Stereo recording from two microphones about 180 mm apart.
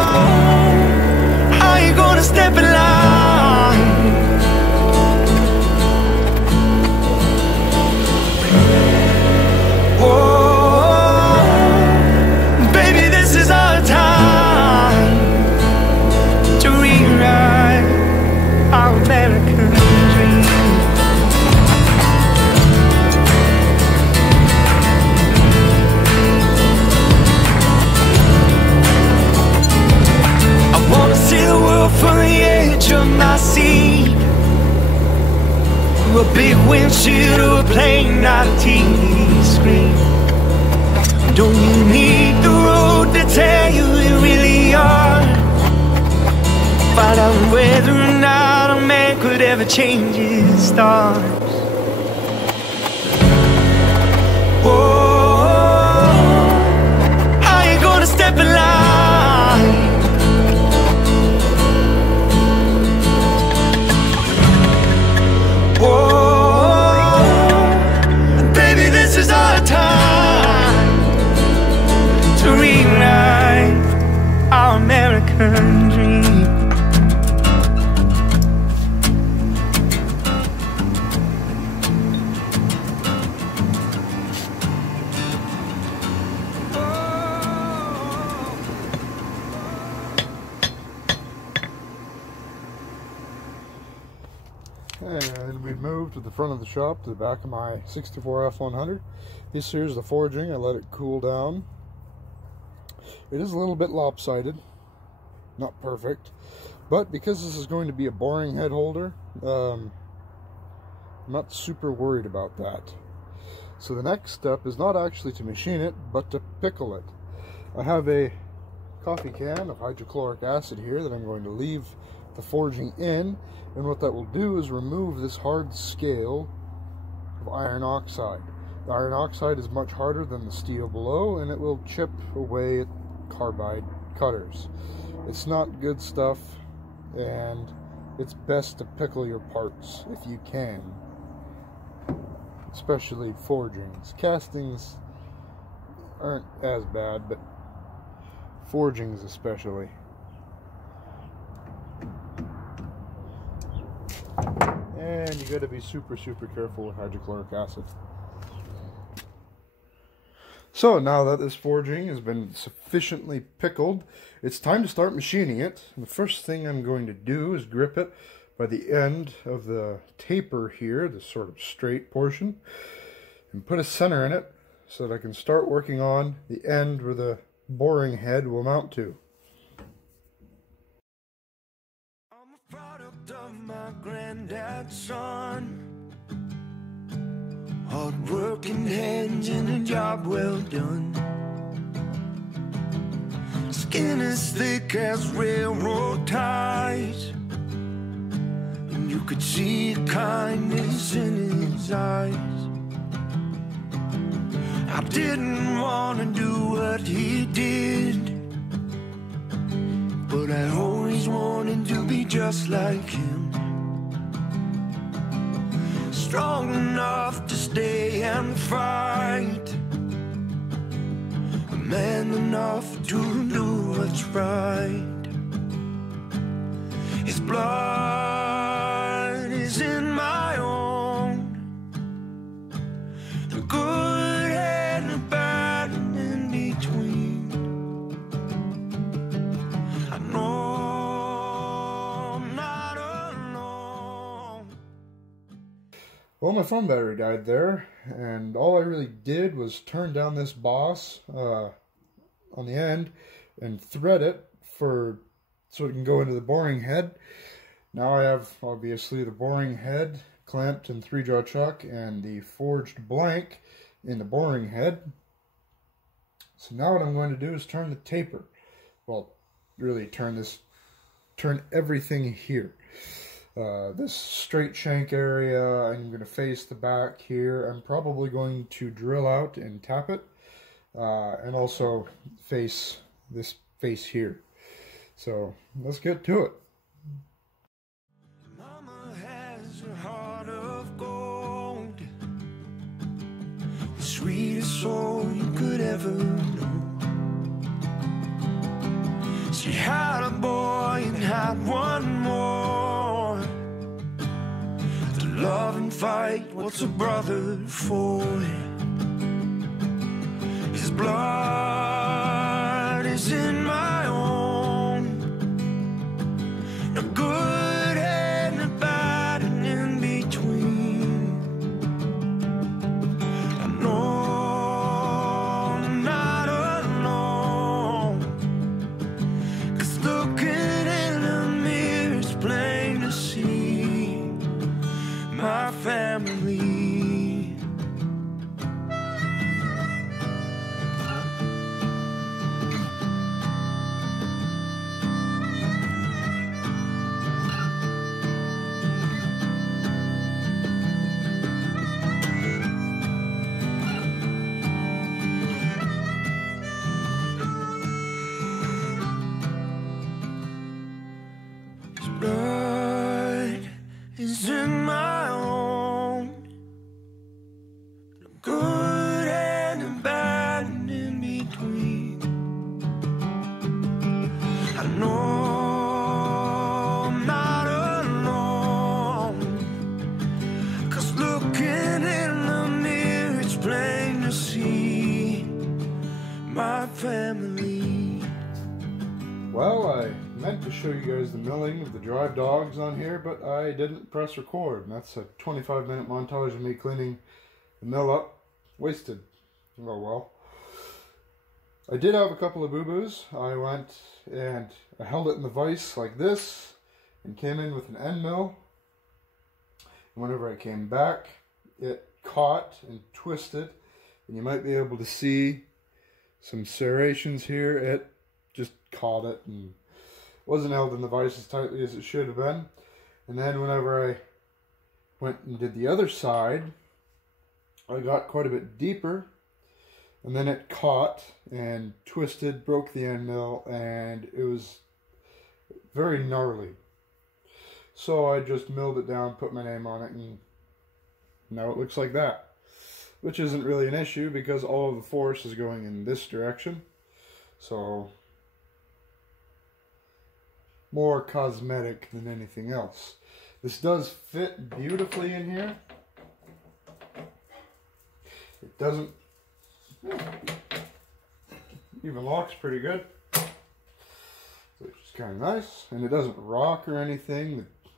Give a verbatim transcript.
How you gonna step in line? Whoa, baby, this is our time to rewrite our American dream. See the world from the edge of my seat, through a big windshield or a plane, not a T V screen. Don't you need the road to tell you you really are? Find out whether or not a man could ever change his stars. Whoa, how you gonna step in line? Whoa, baby, this is our time to reignite our American dream. And we've moved to the front of the shop, to the back of my sixty-four F one hundred. This here's the forging. I let it cool down. It is a little bit lopsided, not perfect, but because this is going to be a boring head holder, um, I'm not super worried about that. So the next step is not actually to machine it, but to pickle it. I have a coffee can of hydrochloric acid here that I'm going to leave the forging in, and what that will do is remove this hard scale of iron oxide. The iron oxide is much harder than the steel below, and it will chip away at carbide cutters. It's not good stuff, and it's best to pickle your parts if you can, especially forgings. Castings aren't as bad, but forgings especially. And you got to be super, super careful with hydrochloric acid. So now that this forging has been sufficiently pickled, it's time to start machining it. And the first thing I'm going to do is grip it by the end of the taper here, the sort of straight portion, and put a center in it so that I can start working on the end where the boring head will mount to. My granddad's son, hard working hands and a job well done. Skin as thick as railroad ties, and you could see the kindness in his eyes. I didn't want to do what he did, but I always wanted to be just like him. Strong enough to stay and fight, a man enough to do what's right. His blood is in my own, the good and the bad and in between. I know I'm not alone. Well, my phone battery died there, and all I really did was turn down this Boss uh, on the end and thread it for so it can go into the boring head. Now I have obviously the boring head clamped in three jaw chuck and the forged blank in the boring head. So now what I'm going to do is turn the taper. Well, really turn this, turn everything here. Uh, this straight shank area, I'm going to face the back here. I'm probably going to drill out and tap it, uh, and also face this face here. So let's get to it. Mama has a heart of gold, the sweetest soul you could ever know. She had a boy and had one more. To love and fight, what's a brother for? His blood is in my own. A good and a bad and in between. I know I'm not alone, 'cause looking in the mirror is plain to see my family. Blood is in my own. The good and the bad and in between. I know I'm not alone, 'cause looking in the mirror it's plain to see my family. Well, I meant to show you guys the milling of the drive dogs on here, but I didn't press record, and that's a twenty-five minute montage of me cleaning the mill up. Wasted. Oh well. I did have a couple of boo-boos. I went and I held it in the vise like this and came in with an end mill. And whenever I came back, it caught and twisted, and you might be able to see some serrations here. It just caught it and wasn't held in the vise as tightly as it should have been. And then whenever I went and did the other side, I got quite a bit deeper, and then it caught and twisted, broke the end mill, and it was very gnarly. So I just milled it down, put my name on it, and now it looks like that. Which isn't really an issue because all of the force is going in this direction. So more cosmetic than anything else. This does fit beautifully in here. It doesn't even locks pretty good, which is kind of nice, and it doesn't rock or anything. The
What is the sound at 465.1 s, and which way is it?
Speech, 30° right (ahead or behind).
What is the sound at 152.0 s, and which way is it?
Music, centre (ahead or behind).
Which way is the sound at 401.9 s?
35° right (ahead or behind).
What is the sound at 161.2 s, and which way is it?
Speech, 40° left (ahead or behind).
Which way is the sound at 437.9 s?
35° right (ahead or behind).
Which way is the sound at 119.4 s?
25° right (ahead or behind).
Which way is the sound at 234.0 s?
Centre (ahead or behind).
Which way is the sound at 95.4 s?
25° right (ahead or behind).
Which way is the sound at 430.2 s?
40° right (ahead or behind).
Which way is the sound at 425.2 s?
35° right (ahead or behind).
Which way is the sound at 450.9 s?
35° right (ahead or behind).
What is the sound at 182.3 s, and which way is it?
Music, centre (ahead or behind).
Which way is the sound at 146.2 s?
30° right (ahead or behind).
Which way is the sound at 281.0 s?
65° right (ahead or behind).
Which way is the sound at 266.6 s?
65° right (ahead or behind).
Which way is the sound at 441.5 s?
45° right (ahead or behind).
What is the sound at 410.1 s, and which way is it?
Speech, 30° right (ahead or behind).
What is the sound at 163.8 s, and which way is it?
Speech, 45° left (ahead or behind).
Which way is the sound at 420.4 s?
35° right (ahead or behind).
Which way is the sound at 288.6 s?
Centre (ahead or behind).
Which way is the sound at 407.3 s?
35° right (ahead or behind).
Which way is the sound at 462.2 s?
25° right (ahead or behind).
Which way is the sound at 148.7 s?
25° right (ahead or behind).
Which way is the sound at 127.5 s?
30° right (ahead or behind).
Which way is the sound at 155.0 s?
15° right (ahead or behind).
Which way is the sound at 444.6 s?
40° right (ahead or behind).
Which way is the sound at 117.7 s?
15° right (ahead or behind).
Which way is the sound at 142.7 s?
30° right (ahead or behind).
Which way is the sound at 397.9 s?
35° right (ahead or behind).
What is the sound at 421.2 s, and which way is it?
Speech, 35° right (ahead or behind).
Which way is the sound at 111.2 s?
35° right (ahead or behind).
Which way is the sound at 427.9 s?
40° right (ahead or behind).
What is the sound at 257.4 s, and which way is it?
Speech, 65° right (ahead or behind).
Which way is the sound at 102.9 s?
35° right (ahead or behind).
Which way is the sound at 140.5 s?
30° right (ahead or behind).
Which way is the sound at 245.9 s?
65° right (ahead or behind).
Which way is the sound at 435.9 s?
35° right (ahead or behind).